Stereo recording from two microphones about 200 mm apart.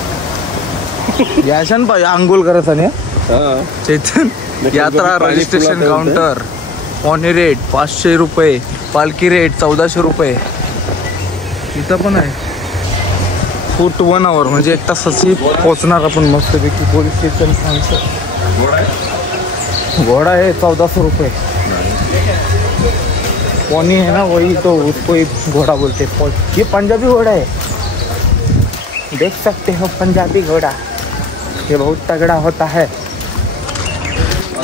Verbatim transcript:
याशन आंघोळ करत आणि चैतन यात्रा रजिस्ट्रेशन काउंटर पावणे रेट पाचशे रुपये, पालखी रेट चौदाशे रुपये. इथं पण आहे फूट वन आवर म्हणजे एक तासाची पोचणार आपण मस्तपैकी. पोलीस स्टेशन सांगतो घोड़ा है चौदह सौ रुपये. पोनी है ना वही तो उसको ही घोड़ा बोलते. ये पंजाबी घोड़ा है, देख सकते हो पंजाबी घोड़ा, ये बहुत तगड़ा होता है.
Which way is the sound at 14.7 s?
10° left (ahead or behind).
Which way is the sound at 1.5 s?
25° left (ahead or behind).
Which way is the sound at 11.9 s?
Centre (ahead or behind).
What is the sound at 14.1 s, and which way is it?
Speech, 25° left (ahead or behind).